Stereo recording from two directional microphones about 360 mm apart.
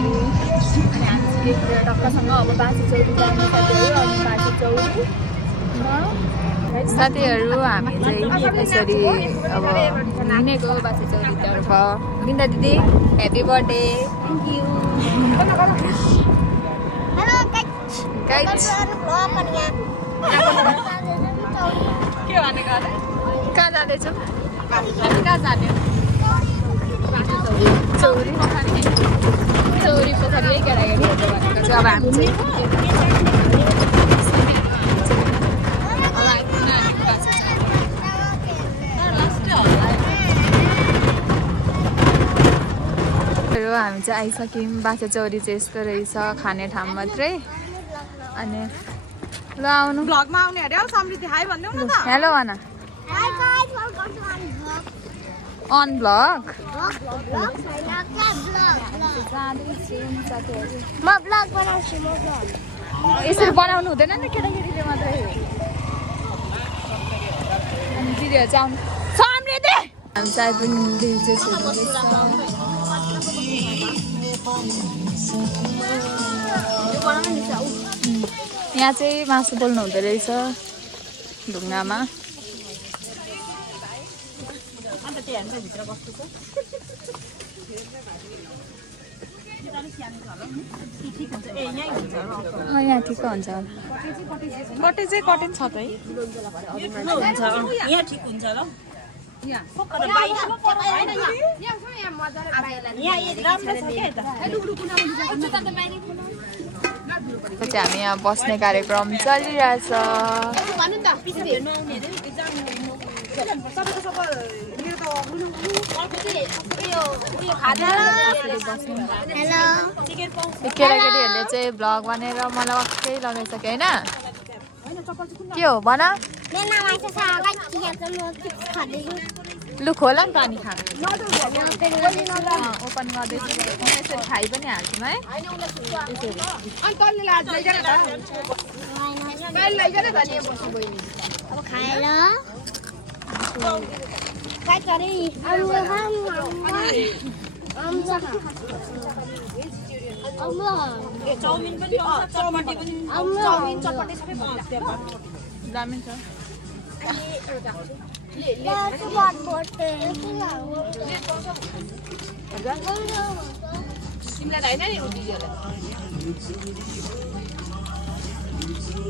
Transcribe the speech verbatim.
टक्कसँग अब बाँसे चौरी जाने साथीहरू अनि बाँसे चौरी साथीहरू हामी चाहिँ यसरी अब हिँडेको बाँसे चौरीतर्फ। बिन्दा दिदी ह्याप्पी बर्थडे। Thank you. के भनेको कहाँ जाँदैछौँ कहाँ जाने चौरी चौरी पोखरी है केटाकेटीहरू भनेको चाहिँ अब हामी चाहिँ हामी चाहिँ आइसक्यौँ। बाँसे चौरी चाहिँ यस्तो रहेछ खाने ठाउँ मात्रै। अनि ल आउनु भ्लगमा आउने अरे समृद्धि हाई भन्देऊ न त। हेलो भन। High guys welcome to on vlog. म भ्लग बनाउँछु म भ्लग। यसरी बनाउनु हुँदैन नि केटाकेटीले मात्रै। अनि दिदीहरू चाहिँ आउनु समृद्धि हामी चाहिँ पनि दिदी चाहिँ यहाँ चाहिँ मासु पोल्नु हुँदो रहेछ ढुङ्गामा। यहाँ ठिक हुन्छ कटे चाहिँ कटेन छ त है यहाँ ठिक हुन्छ ल। हामी यहाँ बस्ने कार्यक्रम चलिरहेछ। केटाकेटीहरूले चाहिँ भ्लग बनेर मलाई वाक्कै लगाइसक्यो होइन के हो भन। लु खोल नि पानी खानु ओपन गर्दैछु यसरी खाइ पनि हाल्छौँ है। चाउमिन पनि चपाटी पनि चाउमिन चपाटी सबै पाउँछ त्यहाँ दामी छ। तिमीलाई होइन नि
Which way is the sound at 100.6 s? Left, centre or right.
Left.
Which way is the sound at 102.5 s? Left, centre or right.
Centre.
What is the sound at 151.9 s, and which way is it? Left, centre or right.
Speech, centre.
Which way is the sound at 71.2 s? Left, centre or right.
Right.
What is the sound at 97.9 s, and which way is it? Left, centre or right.
Speech, right.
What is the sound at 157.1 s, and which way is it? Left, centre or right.
Speech, centre.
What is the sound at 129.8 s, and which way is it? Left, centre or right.
Speech, centre.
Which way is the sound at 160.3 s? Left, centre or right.
Centre.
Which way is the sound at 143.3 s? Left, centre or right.
Centre.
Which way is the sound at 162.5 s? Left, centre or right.
Centre.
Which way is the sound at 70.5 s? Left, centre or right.
Right.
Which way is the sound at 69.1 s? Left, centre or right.
Centre.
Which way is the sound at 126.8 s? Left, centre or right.
Centre.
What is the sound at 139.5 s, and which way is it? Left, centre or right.
Speech, left.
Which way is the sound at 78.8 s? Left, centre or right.
Centre.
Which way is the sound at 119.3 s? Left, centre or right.
Right.